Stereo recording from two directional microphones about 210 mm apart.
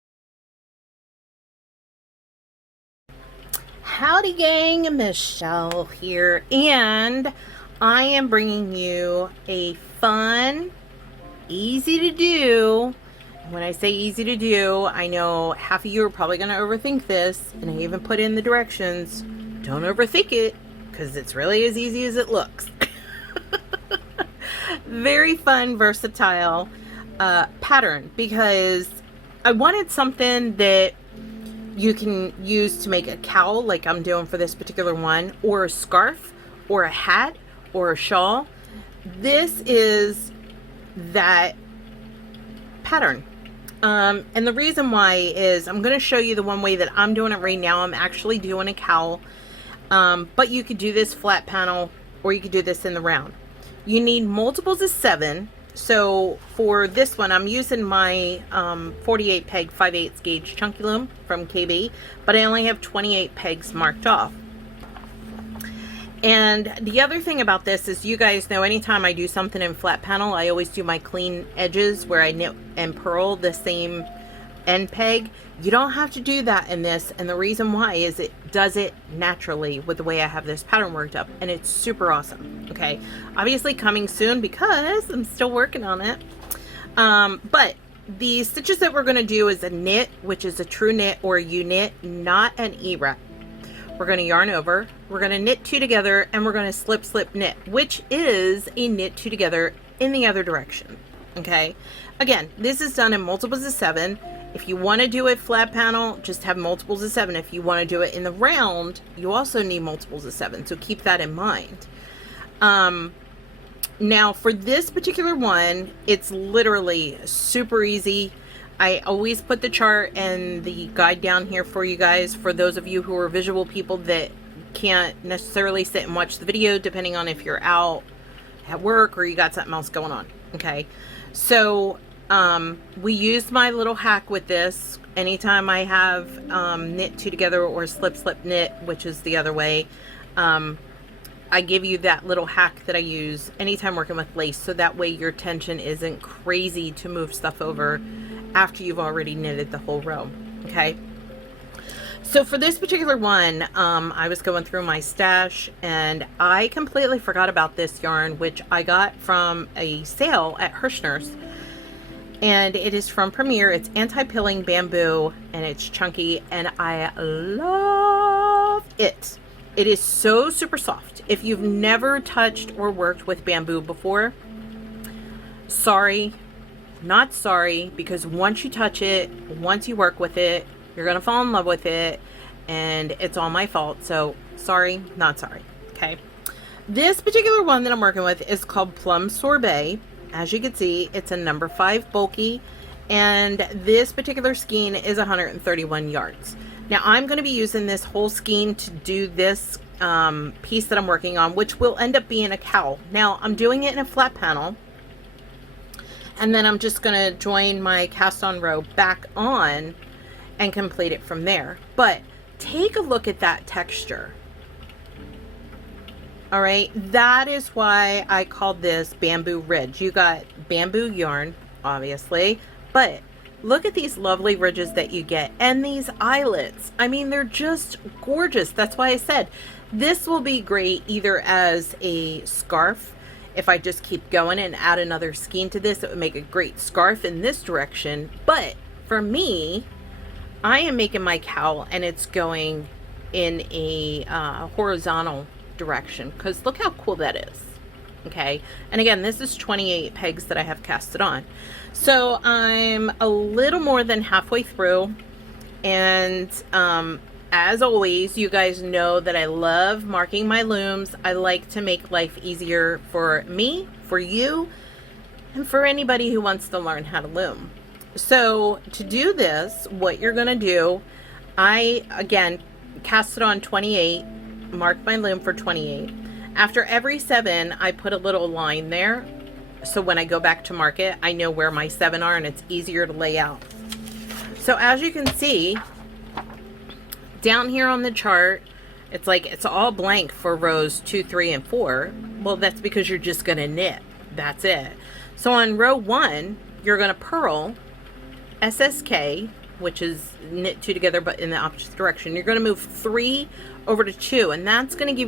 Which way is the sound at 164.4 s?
15° right (ahead or behind).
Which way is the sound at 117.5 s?
15° right (ahead or behind).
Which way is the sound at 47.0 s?
10° right (ahead or behind).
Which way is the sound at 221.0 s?
10° right (ahead or behind).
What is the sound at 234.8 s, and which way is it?
A woman's voice, 10° right (ahead or behind).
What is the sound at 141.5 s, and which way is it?
Speech, 10° right (ahead or behind).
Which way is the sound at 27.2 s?
20° right (ahead or behind).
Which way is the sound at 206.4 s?
15° right (ahead or behind).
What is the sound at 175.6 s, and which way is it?
Speech, 10° right (ahead or behind).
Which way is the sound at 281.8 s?
10° right (ahead or behind).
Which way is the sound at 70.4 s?
10° right (ahead or behind).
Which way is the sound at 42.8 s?
15° right (ahead or behind).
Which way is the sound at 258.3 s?
5° right (ahead or behind).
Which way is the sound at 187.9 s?
20° right (ahead or behind).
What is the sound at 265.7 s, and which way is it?
Speech, 5° right (ahead or behind).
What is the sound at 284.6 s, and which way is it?
Speech, 10° right (ahead or behind).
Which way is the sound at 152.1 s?
20° right (ahead or behind).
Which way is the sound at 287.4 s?
5° right (ahead or behind).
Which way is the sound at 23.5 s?
15° right (ahead or behind).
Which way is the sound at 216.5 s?
15° right (ahead or behind).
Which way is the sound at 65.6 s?
10° right (ahead or behind).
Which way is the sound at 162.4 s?
15° right (ahead or behind).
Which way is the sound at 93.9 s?
10° right (ahead or behind).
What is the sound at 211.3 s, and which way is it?
Speech, 15° right (ahead or behind).